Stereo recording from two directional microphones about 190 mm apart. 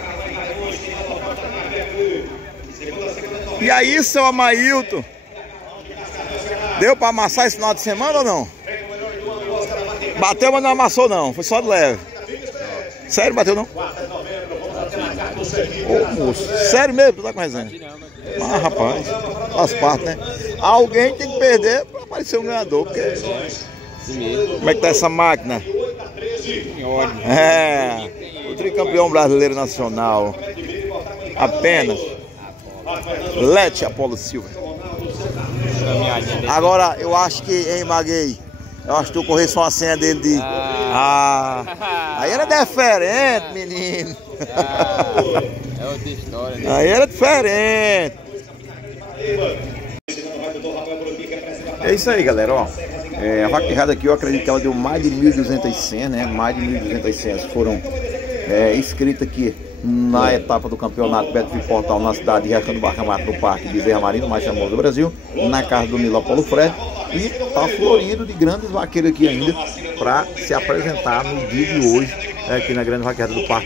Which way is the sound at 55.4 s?
15° left (ahead or behind).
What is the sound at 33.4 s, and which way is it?
Speech, 5° right (ahead or behind).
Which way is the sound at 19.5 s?
5° left (ahead or behind).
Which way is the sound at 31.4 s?
5° right (ahead or behind).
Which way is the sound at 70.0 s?
10° left (ahead or behind).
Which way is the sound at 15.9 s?
25° left (ahead or behind).